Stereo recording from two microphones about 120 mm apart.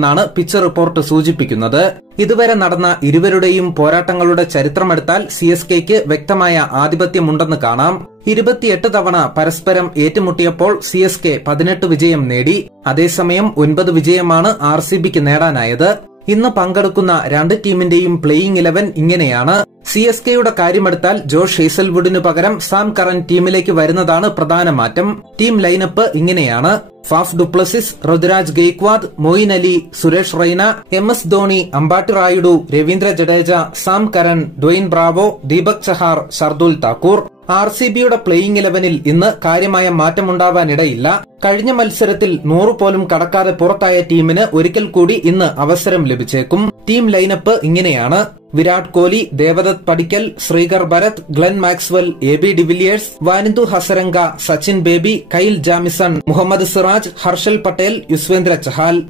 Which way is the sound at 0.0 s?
40° right (ahead or behind).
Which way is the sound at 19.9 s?
30° right (ahead or behind).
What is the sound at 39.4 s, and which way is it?
Speech, 40° right (ahead or behind).